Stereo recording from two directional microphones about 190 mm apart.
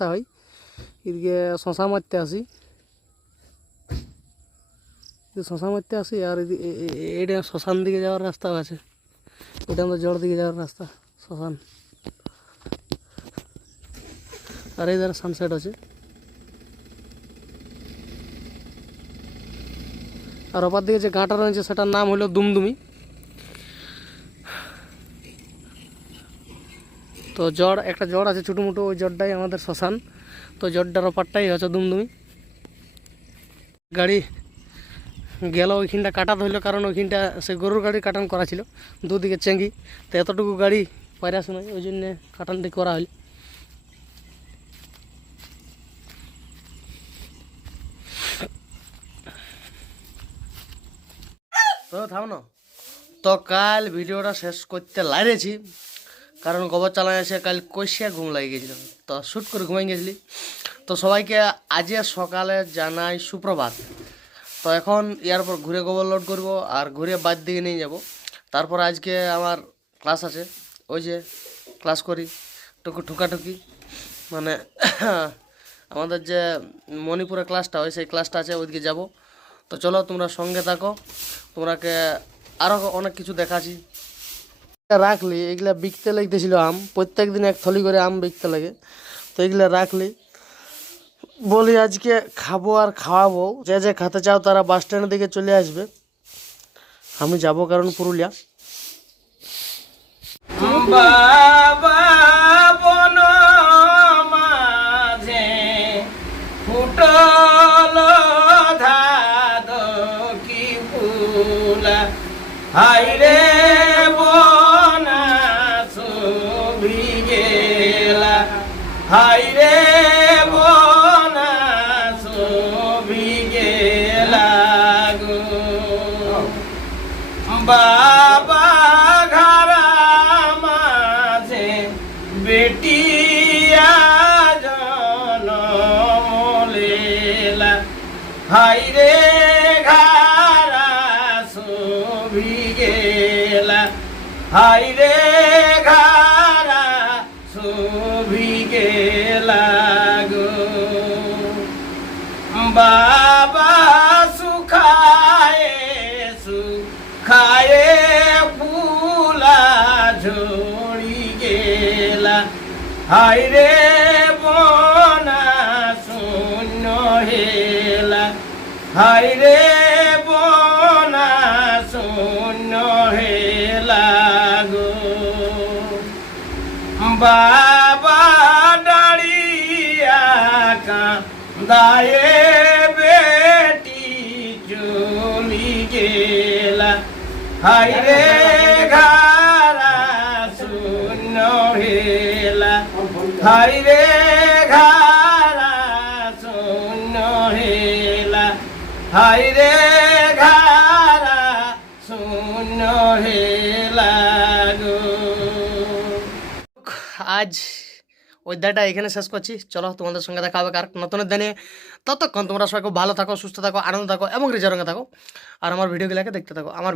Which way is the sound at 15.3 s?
20° left (ahead or behind).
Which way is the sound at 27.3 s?
5° right (ahead or behind).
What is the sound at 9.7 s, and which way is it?
Speech, 20° left (ahead or behind).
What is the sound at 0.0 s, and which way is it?
Sniff, 20° left (ahead or behind).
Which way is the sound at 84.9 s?
Centre (ahead or behind).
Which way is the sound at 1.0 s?
20° left (ahead or behind).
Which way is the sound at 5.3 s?
20° left (ahead or behind).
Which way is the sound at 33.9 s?
10° left (ahead or behind).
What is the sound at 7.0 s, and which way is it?
Speech, centre (ahead or behind).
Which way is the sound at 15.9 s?
55° right (ahead or behind).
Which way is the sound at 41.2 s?
20° left (ahead or behind).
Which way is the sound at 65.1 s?
5° left (ahead or behind).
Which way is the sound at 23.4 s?
5° left (ahead or behind).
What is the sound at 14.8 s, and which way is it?
Speech, centre (ahead or behind).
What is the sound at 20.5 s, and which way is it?
Speech, 20° left (ahead or behind).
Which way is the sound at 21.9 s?
Centre (ahead or behind).